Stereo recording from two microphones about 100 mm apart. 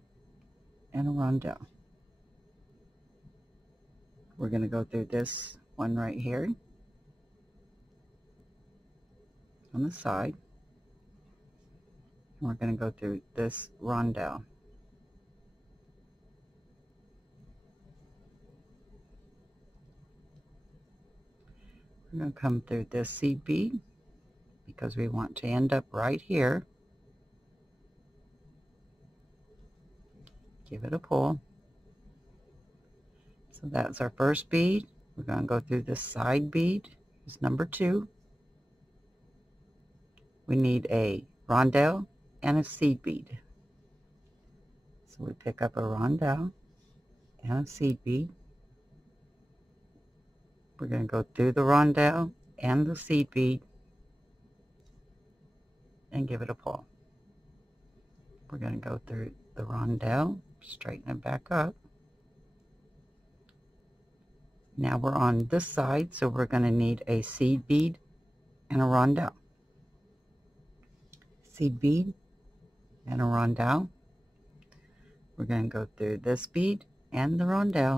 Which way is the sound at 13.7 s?
Centre (ahead or behind).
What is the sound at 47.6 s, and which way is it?
Speech, 30° right (ahead or behind).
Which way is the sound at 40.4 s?
5° right (ahead or behind).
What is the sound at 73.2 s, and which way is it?
Speech, 5° right (ahead or behind).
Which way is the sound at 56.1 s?
5° right (ahead or behind).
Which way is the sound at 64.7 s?
Centre (ahead or behind).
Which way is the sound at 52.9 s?
15° right (ahead or behind).